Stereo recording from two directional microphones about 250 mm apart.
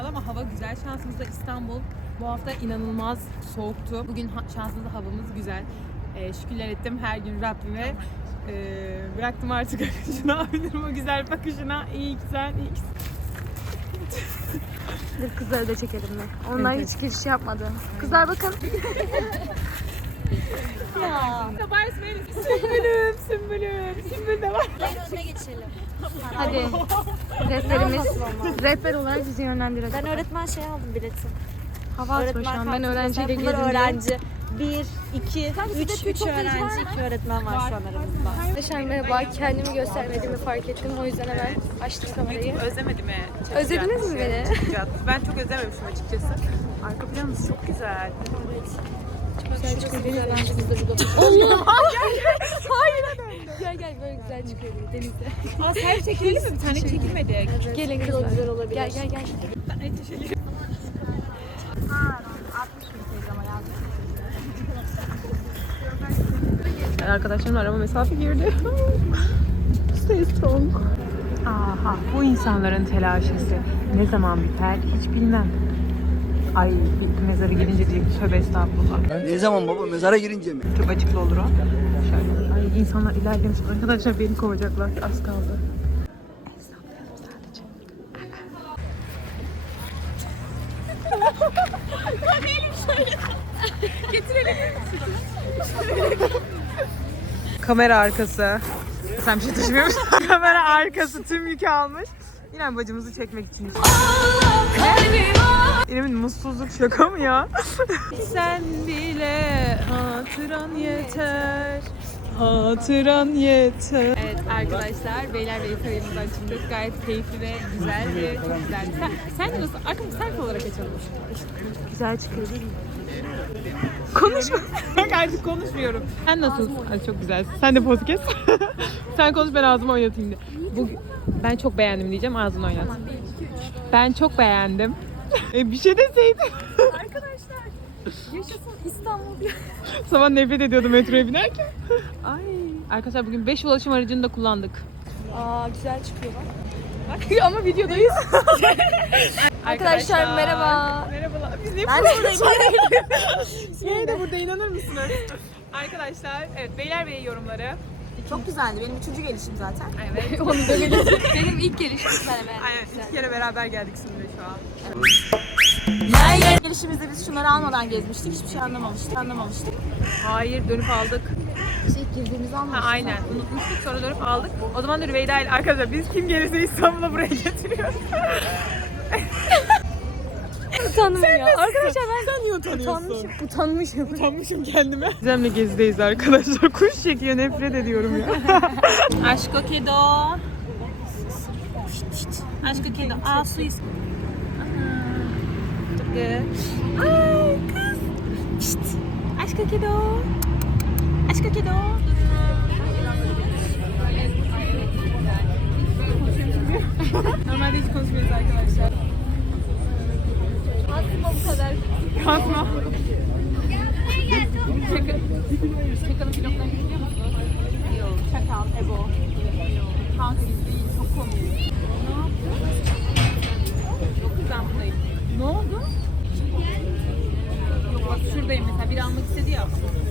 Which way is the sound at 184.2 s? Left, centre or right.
Right.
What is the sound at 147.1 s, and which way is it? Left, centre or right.
Speech, centre.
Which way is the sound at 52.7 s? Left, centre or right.
Centre.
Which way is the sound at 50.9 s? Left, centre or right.
Right.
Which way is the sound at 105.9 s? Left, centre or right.
Centre.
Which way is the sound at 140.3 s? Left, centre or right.
Centre.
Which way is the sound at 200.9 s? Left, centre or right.
Centre.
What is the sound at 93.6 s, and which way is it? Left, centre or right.
Vehicle, left.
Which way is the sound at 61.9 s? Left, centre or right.
Centre.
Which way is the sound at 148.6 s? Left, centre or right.
Right.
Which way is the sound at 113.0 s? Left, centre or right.
Centre.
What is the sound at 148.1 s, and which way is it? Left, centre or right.
Speech, centre.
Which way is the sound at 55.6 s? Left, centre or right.
Right.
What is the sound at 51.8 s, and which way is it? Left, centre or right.
Speech, centre.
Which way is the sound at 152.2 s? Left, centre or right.
Right.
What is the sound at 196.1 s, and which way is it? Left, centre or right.
Speech, centre.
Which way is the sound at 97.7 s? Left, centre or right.
Centre.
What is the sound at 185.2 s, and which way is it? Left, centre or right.
Speech, centre.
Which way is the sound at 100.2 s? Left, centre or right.
Centre.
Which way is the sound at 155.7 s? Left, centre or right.
Centre.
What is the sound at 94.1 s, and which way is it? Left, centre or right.
Vehicle, left.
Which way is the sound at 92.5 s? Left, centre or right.
Left.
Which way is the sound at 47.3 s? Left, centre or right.
Centre.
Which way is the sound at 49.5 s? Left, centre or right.
Right.